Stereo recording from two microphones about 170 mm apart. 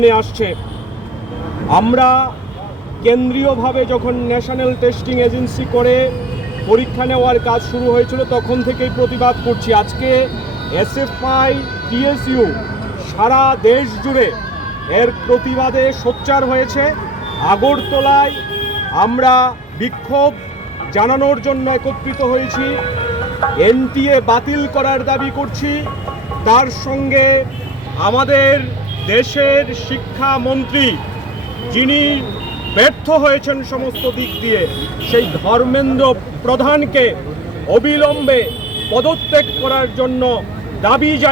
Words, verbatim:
আসছে। আমরা কেন্দ্রীয়ভাবে যখন ন্যাশনাল টেস্টিং এজেন্সি করে পরীক্ষা নেওয়ার কাজ শুরু হয়েছিল তখন থেকেই প্রতিবাদ করছি। আজকে এসএফআই টিএসইউ সারা দেশ জুড়ে এর প্রতিবাদে সোচ্চার হয়েছে। আগরতলায় আমরা বিক্ষোভ জানানোর জন্য একত্রিত হয়েছি। এনটিএ বাতিল করার দাবি করছি। তার সঙ্গে আমাদের দেশের শিক্ষামন্ত্রী যিনি ব্যর্থ হয়েছেন সমস্ত দিক দিয়ে, সেই ধর্মেন্দ্র প্রধানকে অবিলম্বে পদত্যাগ করার জন্য দাবি জানিয়ে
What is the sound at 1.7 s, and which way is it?
Speech, 30° left (ahead or behind).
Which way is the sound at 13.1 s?
25° left (ahead or behind).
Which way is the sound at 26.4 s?
40° left (ahead or behind).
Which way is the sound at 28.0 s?
30° left (ahead or behind).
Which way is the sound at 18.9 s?
25° left (ahead or behind).